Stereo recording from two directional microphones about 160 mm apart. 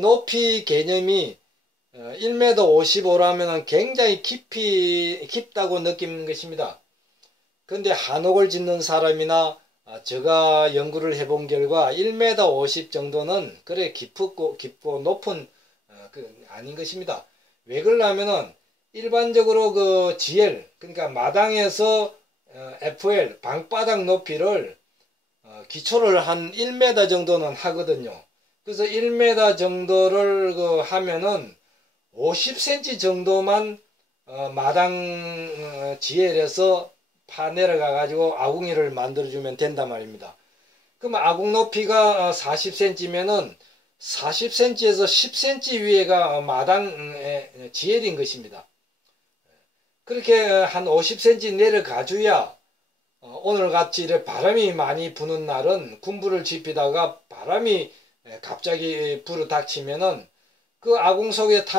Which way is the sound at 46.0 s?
10° right (ahead or behind).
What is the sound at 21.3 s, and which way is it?
Speech, 20° right (ahead or behind).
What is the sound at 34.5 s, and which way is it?
Speech, 20° right (ahead or behind).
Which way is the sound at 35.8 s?
20° right (ahead or behind).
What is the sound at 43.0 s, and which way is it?
Speech, 25° right (ahead or behind).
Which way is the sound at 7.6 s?
25° right (ahead or behind).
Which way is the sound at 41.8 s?
10° right (ahead or behind).